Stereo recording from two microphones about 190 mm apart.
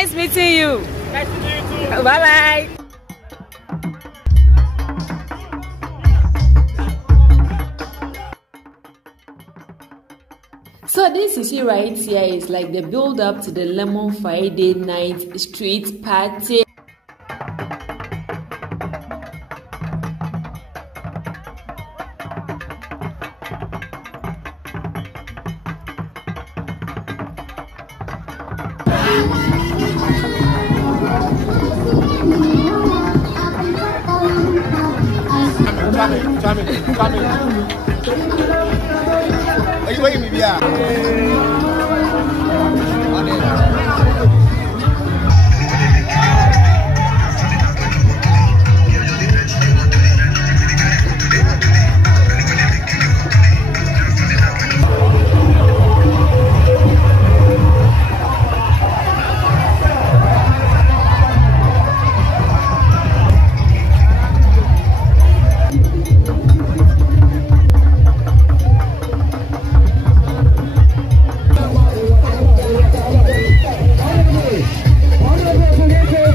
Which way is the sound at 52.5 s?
55° left (ahead or behind).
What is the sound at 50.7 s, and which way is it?
Music, 55° left (ahead or behind).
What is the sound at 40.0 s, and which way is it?
Speech, 10° right (ahead or behind).